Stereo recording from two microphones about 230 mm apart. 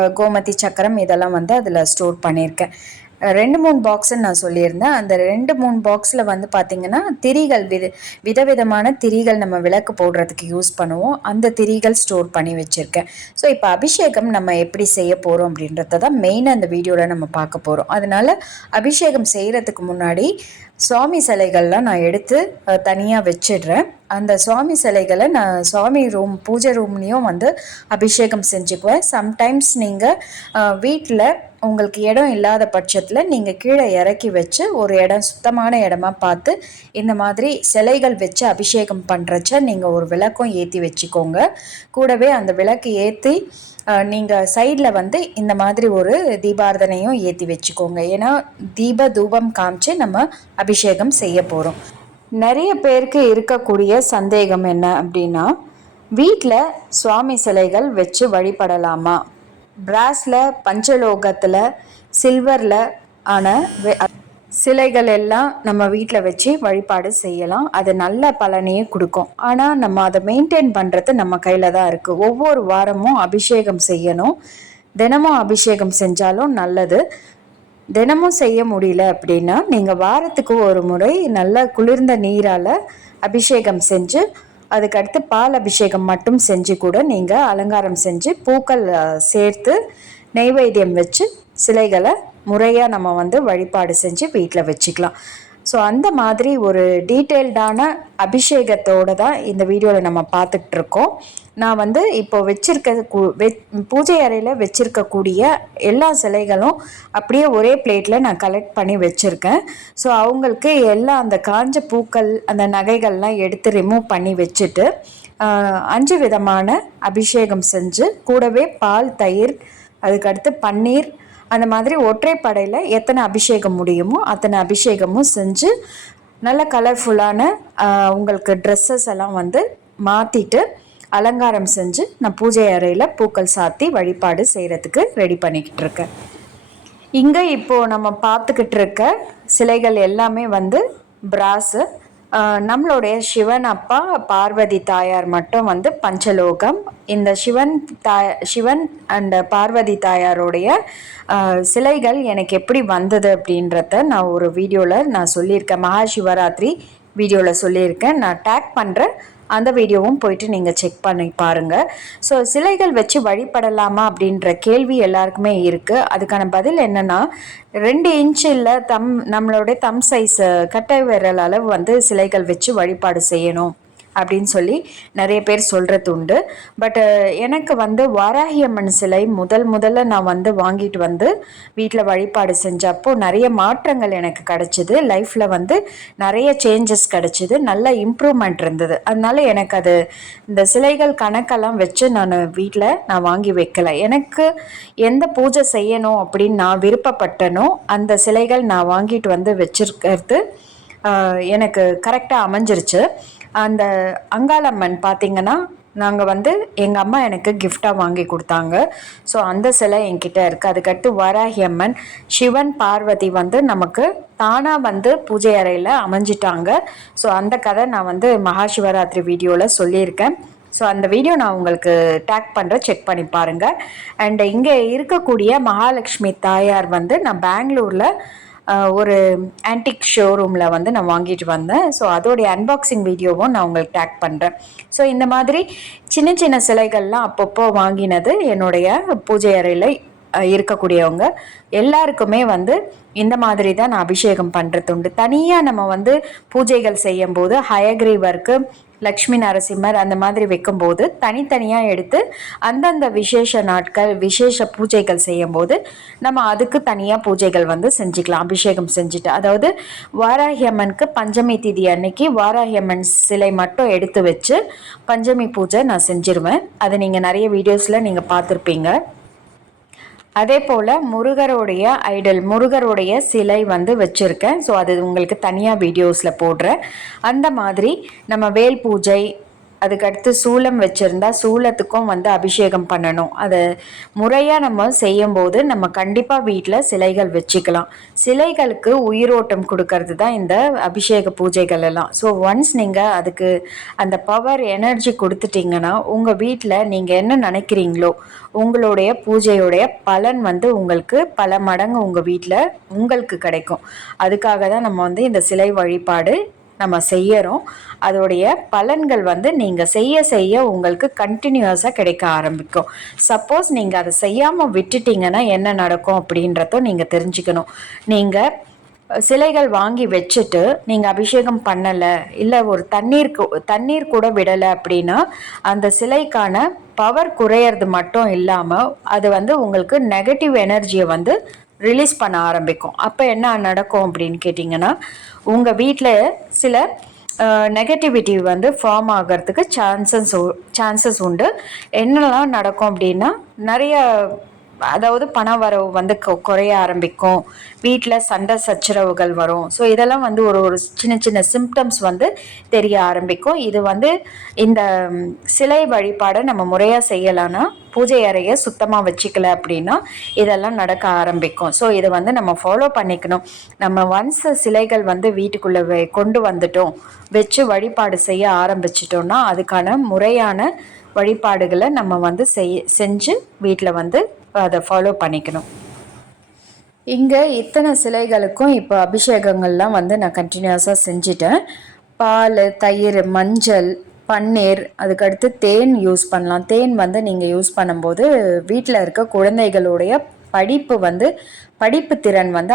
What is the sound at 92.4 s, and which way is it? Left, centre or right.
A woman's voice, centre.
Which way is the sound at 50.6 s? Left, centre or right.
Centre.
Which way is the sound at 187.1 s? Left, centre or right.
Centre.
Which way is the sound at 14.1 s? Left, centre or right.
Centre.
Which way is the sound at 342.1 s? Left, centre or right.
Centre.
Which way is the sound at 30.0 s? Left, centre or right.
Centre.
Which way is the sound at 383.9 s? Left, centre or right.
Centre.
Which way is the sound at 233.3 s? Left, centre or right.
Centre.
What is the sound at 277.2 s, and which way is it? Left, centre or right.
A woman's voice, centre.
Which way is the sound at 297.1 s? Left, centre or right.
Centre.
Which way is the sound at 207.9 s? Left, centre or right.
Centre.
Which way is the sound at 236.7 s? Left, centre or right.
Centre.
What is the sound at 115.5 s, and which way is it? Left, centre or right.
A woman's voice, centre.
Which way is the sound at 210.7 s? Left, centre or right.
Centre.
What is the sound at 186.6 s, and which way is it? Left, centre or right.
A woman's voice, right.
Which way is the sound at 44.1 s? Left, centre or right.
Centre.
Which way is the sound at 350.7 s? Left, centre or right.
Centre.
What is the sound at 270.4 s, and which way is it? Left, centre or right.
A woman's voice, centre.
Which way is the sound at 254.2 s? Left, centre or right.
Centre.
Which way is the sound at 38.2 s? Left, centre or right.
Centre.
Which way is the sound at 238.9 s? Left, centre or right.
Centre.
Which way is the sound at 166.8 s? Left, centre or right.
Centre.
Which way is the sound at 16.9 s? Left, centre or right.
Centre.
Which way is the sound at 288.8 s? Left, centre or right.
Centre.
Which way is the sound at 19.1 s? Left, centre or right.
Centre.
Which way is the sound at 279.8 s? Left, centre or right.
Centre.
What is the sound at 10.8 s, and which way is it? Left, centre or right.
A woman's voice, centre.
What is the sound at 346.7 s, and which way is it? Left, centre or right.
A woman's voice, centre.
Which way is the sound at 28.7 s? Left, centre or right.
Centre.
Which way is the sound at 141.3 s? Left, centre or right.
Centre.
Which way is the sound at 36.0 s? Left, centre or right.
Centre.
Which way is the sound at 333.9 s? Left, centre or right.
Centre.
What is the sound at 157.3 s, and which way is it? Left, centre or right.
A woman's voice, centre.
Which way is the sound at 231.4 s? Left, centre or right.
Centre.